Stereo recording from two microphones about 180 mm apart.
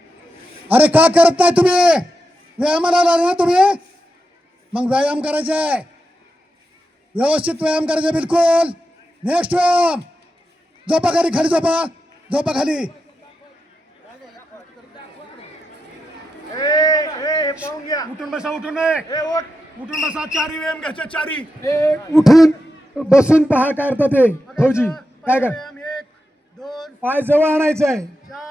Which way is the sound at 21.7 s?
20° left (ahead or behind).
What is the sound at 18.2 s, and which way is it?
A man's voice, 5° right (ahead or behind).